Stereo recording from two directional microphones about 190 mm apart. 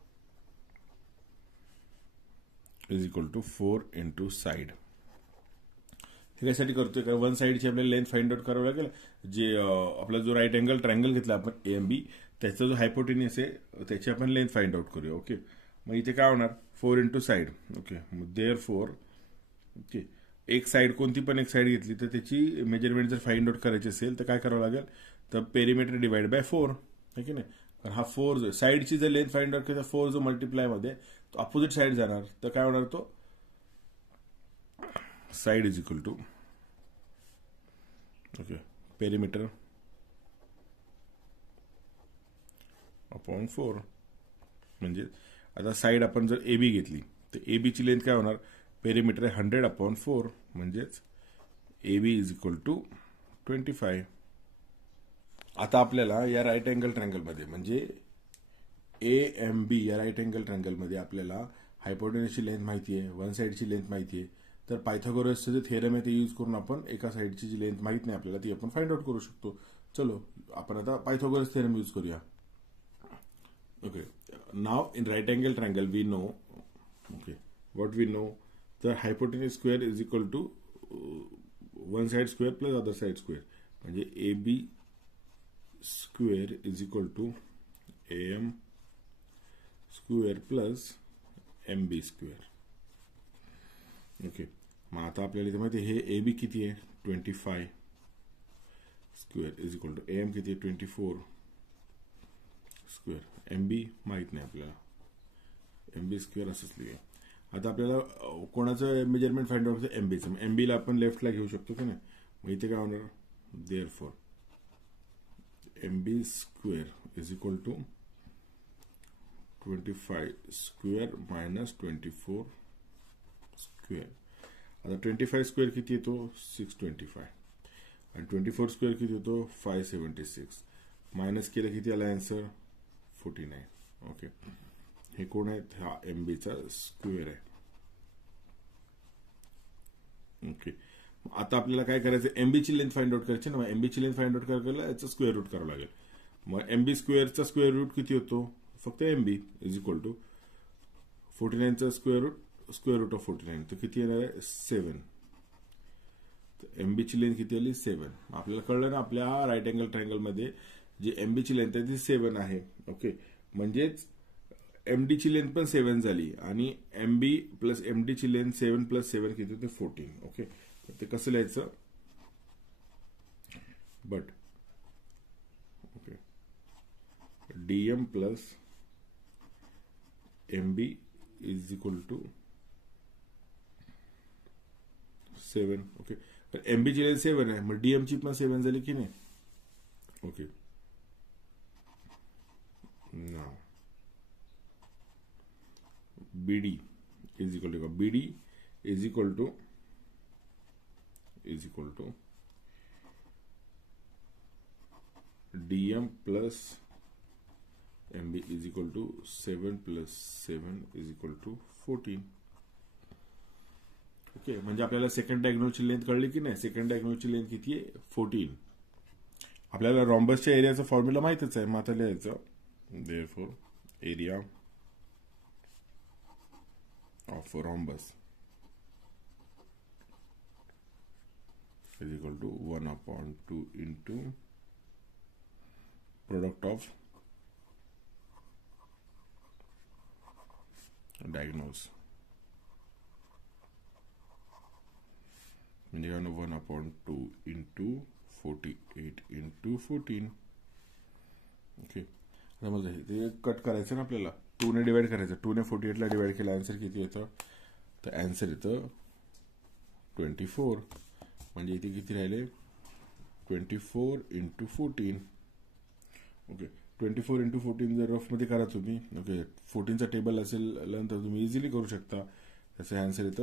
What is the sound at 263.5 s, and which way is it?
Speech, 35° right (ahead or behind).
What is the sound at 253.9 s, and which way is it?
Speech, 5° right (ahead or behind).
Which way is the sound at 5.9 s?
35° right (ahead or behind).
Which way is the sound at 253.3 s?
15° right (ahead or behind).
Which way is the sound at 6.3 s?
25° right (ahead or behind).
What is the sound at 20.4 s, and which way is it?
Speech, 45° right (ahead or behind).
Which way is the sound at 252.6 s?
30° right (ahead or behind).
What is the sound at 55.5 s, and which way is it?
Speech, 30° right (ahead or behind).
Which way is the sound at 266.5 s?
40° right (ahead or behind).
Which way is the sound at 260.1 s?
35° right (ahead or behind).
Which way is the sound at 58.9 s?
30° right (ahead or behind).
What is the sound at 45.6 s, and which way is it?
Speech, 45° right (ahead or behind).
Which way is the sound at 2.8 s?
45° right (ahead or behind).